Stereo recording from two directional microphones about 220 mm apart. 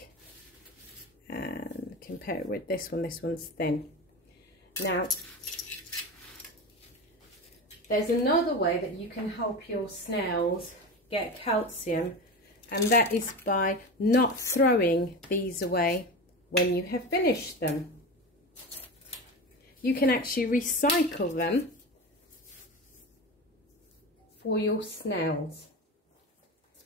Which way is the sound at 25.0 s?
50° left (ahead or behind).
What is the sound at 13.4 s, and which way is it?
A woman's voice, 40° left (ahead or behind).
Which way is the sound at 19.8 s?
45° left (ahead or behind).